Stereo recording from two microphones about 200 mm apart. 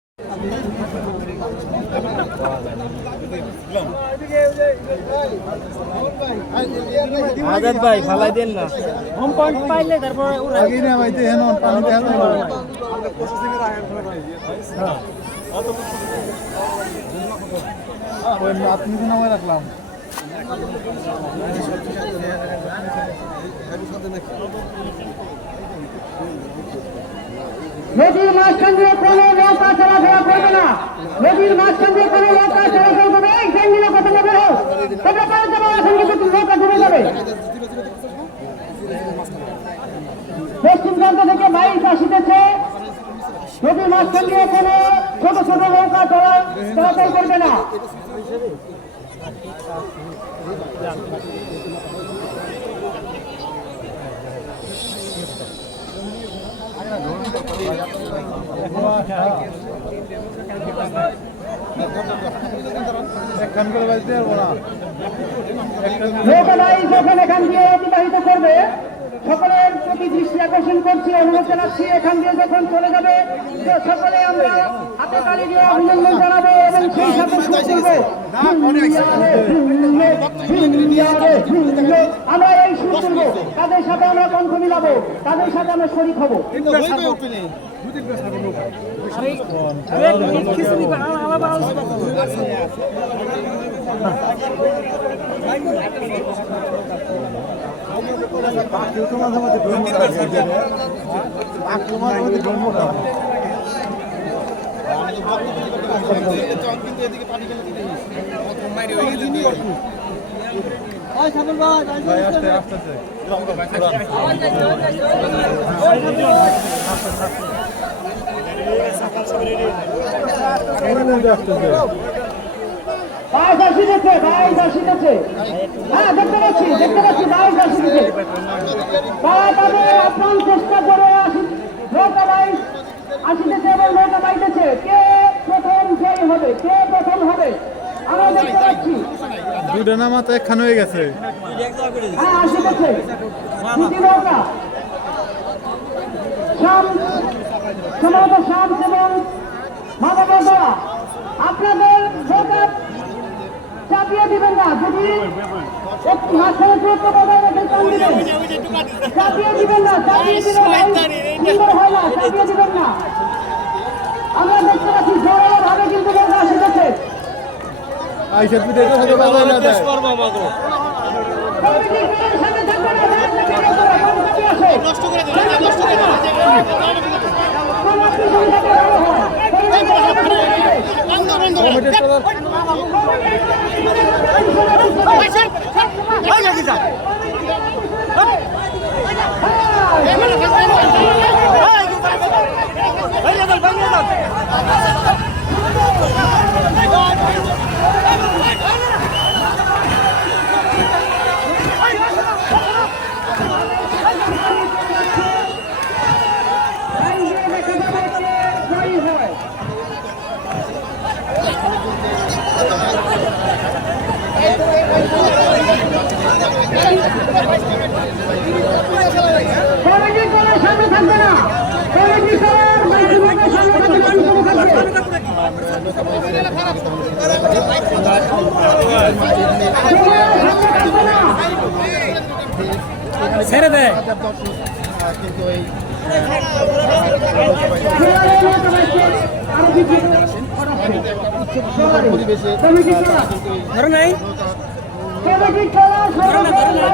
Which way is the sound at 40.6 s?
40° left (ahead or behind).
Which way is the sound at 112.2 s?
55° left (ahead or behind).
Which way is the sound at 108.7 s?
50° left (ahead or behind).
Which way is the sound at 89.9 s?
45° left (ahead or behind).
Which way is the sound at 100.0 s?
55° left (ahead or behind).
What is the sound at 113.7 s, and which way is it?
Speech, 55° left (ahead or behind).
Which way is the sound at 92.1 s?
50° left (ahead or behind).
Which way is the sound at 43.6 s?
35° left (ahead or behind).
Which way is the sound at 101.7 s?
20° left (ahead or behind).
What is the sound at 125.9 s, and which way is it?
A man's voice, 40° left (ahead or behind).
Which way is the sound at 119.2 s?
45° left (ahead or behind).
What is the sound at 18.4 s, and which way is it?
A man's voice, 50° left (ahead or behind).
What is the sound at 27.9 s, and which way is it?
A man's voice, 45° left (ahead or behind).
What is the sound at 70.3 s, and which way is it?
A man's voice, 45° left (ahead or behind).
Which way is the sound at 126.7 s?
55° left (ahead or behind).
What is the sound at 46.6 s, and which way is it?
A man's voice, 50° left (ahead or behind).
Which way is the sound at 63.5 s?
50° left (ahead or behind).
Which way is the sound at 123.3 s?
35° left (ahead or behind).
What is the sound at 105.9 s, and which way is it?
Speech, 40° left (ahead or behind).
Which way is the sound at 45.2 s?
35° left (ahead or behind).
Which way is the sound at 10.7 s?
65° left (ahead or behind).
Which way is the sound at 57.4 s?
25° right (ahead or behind).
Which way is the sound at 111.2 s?
60° left (ahead or behind).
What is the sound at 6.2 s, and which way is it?
A man's voice, 40° left (ahead or behind).